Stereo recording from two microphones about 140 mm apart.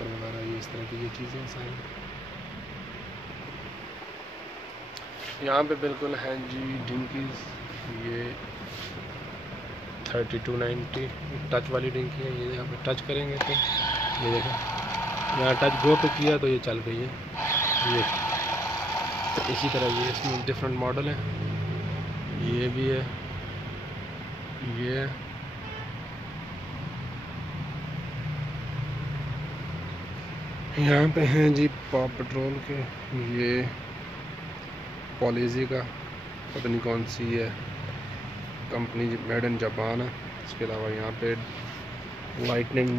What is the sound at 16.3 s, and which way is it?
Speech, 5° left (ahead or behind).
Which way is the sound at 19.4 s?
5° left (ahead or behind).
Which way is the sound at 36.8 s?
Centre (ahead or behind).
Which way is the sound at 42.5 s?
5° right (ahead or behind).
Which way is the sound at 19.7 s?
10° right (ahead or behind).